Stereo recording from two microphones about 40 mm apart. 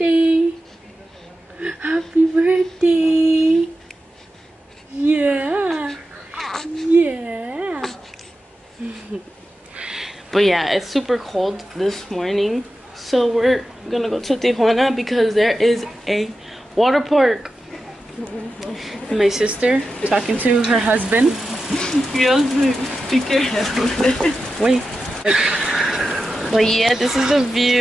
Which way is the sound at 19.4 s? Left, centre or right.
Right.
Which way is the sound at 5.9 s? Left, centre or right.
Centre.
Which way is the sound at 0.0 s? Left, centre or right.
Right.